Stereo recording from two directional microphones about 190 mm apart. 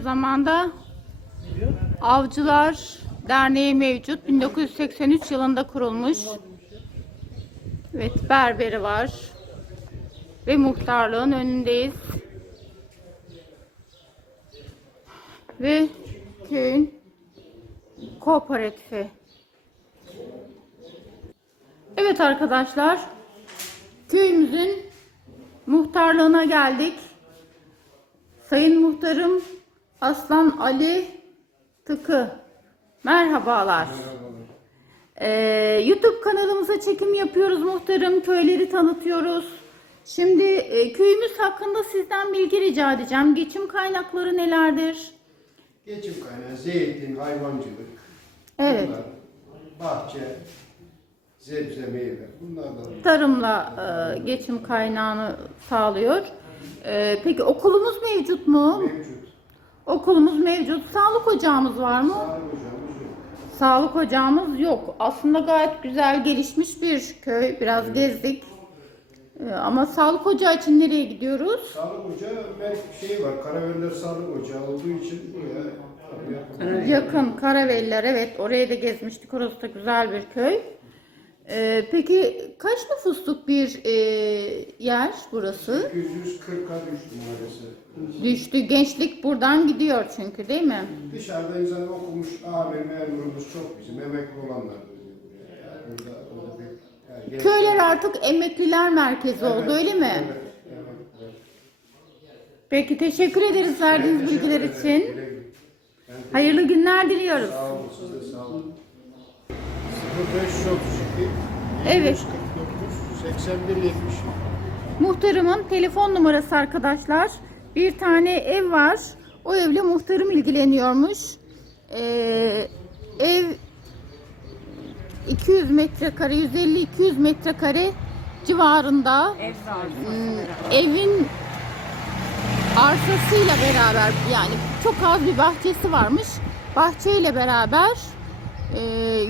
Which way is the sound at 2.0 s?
5° right (ahead or behind).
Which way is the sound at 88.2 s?
20° right (ahead or behind).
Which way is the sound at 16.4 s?
15° left (ahead or behind).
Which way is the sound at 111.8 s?
10° right (ahead or behind).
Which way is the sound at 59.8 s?
15° right (ahead or behind).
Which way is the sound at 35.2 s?
10° right (ahead or behind).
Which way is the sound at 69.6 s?
15° right (ahead or behind).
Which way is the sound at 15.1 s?
5° right (ahead or behind).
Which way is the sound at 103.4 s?
20° right (ahead or behind).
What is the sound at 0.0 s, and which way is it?
Speech, 5° right (ahead or behind).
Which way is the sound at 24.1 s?
20° right (ahead or behind).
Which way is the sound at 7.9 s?
5° right (ahead or behind).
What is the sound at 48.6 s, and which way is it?
A woman's voice, 15° right (ahead or behind).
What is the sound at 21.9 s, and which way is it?
Speech, 5° right (ahead or behind).